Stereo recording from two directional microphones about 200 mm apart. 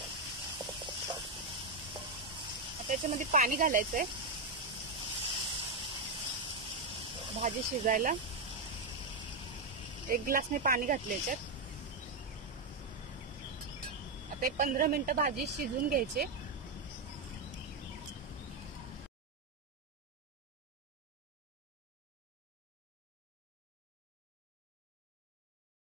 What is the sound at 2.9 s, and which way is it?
Speech, 40° right (ahead or behind).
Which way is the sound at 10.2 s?
45° right (ahead or behind).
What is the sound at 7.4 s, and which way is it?
Speech, 40° right (ahead or behind).